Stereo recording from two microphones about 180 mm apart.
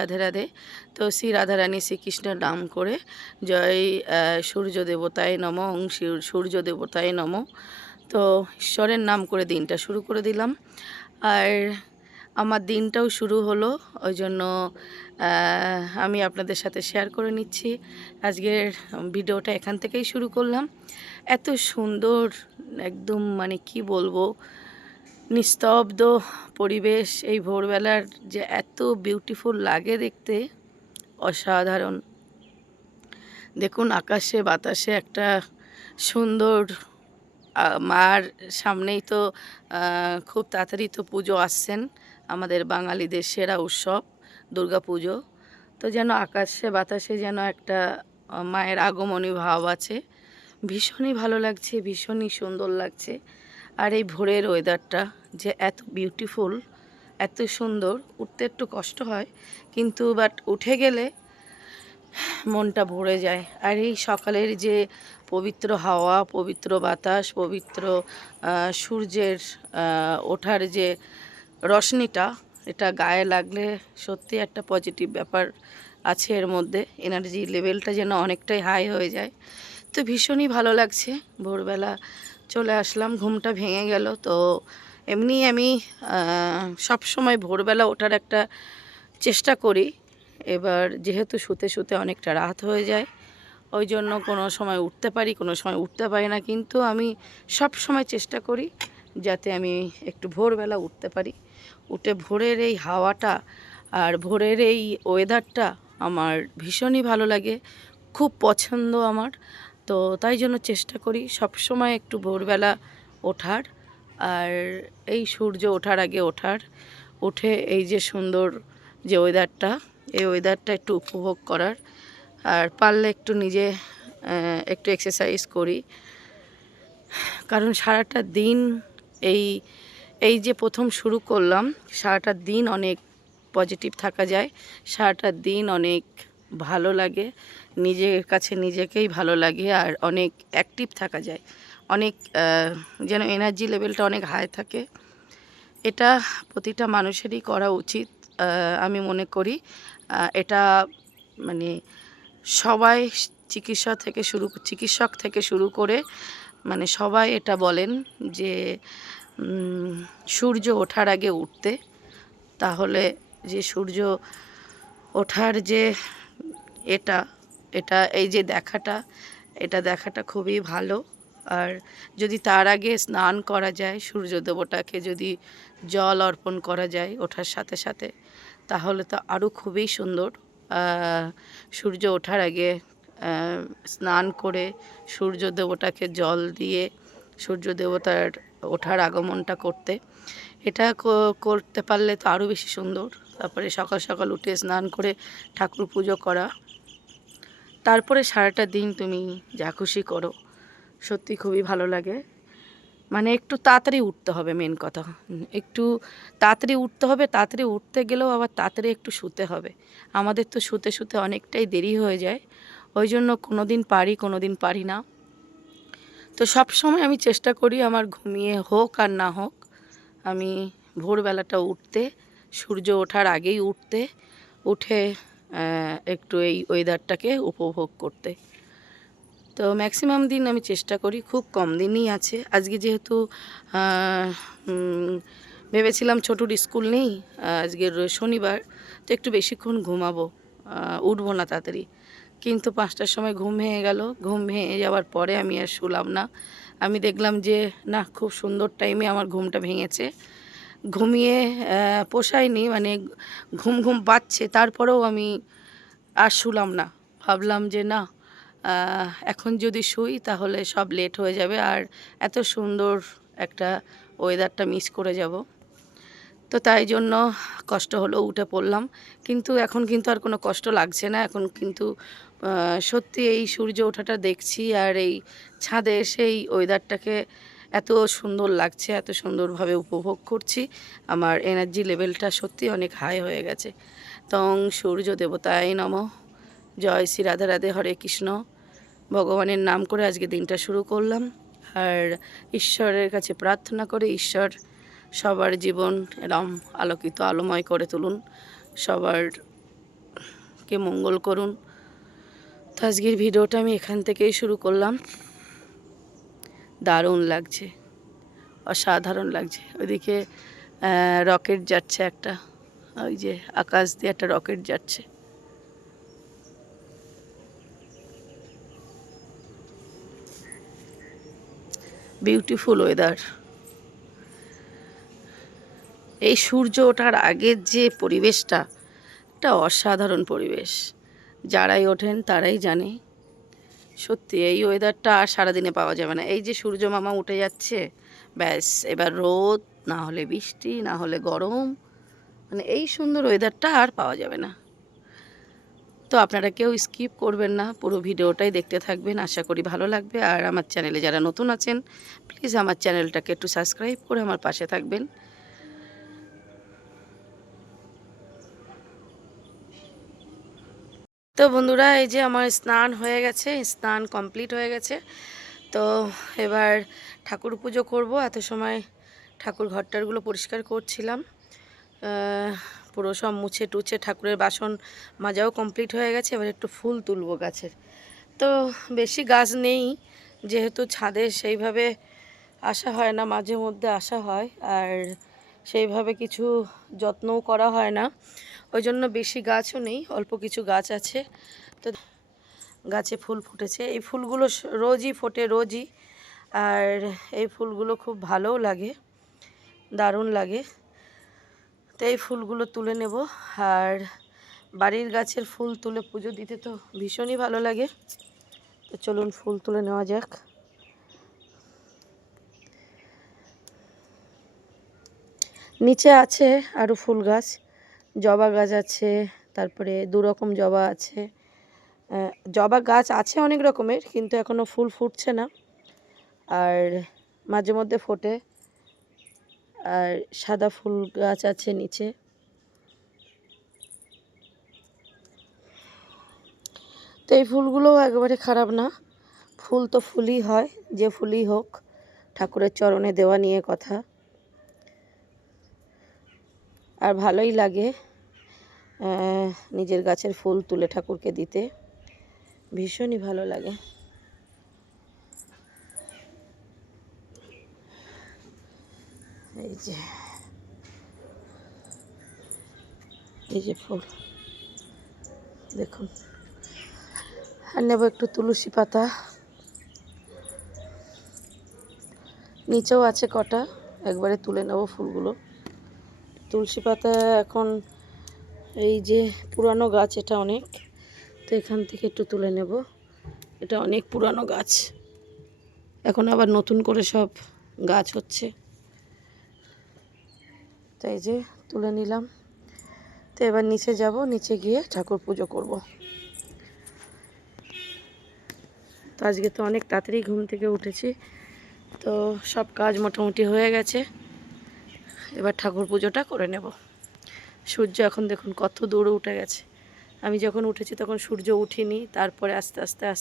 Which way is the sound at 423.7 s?
15° right (ahead or behind).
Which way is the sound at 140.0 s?
5° right (ahead or behind).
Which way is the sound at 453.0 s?
25° right (ahead or behind).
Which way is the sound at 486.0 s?
50° right (ahead or behind).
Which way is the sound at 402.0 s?
5° right (ahead or behind).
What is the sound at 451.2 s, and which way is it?
A woman's voice, 80° right.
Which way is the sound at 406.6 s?
15° right (ahead or behind).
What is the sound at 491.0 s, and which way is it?
Speech, 15° right (ahead or behind).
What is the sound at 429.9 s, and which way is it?
Speech, 20° right (ahead or behind).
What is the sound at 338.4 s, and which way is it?
Speech, 5° right (ahead or behind).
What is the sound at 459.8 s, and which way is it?
Speech, 50° right (ahead or behind).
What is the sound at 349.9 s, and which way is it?
Speech, 5° right (ahead or behind).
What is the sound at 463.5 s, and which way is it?
Speech, 25° right (ahead or behind).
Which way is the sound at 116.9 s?
5° right (ahead or behind).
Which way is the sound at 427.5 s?
90° right.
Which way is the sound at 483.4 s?
30° right (ahead or behind).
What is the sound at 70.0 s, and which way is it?
Speech, 5° right (ahead or behind).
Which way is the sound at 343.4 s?
5° right (ahead or behind).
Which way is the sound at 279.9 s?
5° right (ahead or behind).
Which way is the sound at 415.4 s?
75° right (ahead or behind).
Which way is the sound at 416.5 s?
20° right (ahead or behind).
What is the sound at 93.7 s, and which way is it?
Speech, 5° right (ahead or behind).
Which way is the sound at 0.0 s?
5° right (ahead or behind).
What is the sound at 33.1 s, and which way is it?
Speech, 5° left (ahead or behind).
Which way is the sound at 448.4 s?
75° right (ahead or behind).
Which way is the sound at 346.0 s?
5° right (ahead or behind).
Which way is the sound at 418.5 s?
90° right.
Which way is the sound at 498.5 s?
45° left (ahead or behind).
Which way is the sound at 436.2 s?
25° right (ahead or behind).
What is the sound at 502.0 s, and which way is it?
Speech, 10° left (ahead or behind).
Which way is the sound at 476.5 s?
25° right (ahead or behind).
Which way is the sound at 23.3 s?
5° right (ahead or behind).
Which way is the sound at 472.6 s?
25° right (ahead or behind).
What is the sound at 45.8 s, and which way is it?
Speech, 10° left (ahead or behind).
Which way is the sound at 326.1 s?
5° right (ahead or behind).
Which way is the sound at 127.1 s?
10° right (ahead or behind).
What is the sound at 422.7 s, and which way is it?
Speech, 65° right (ahead or behind).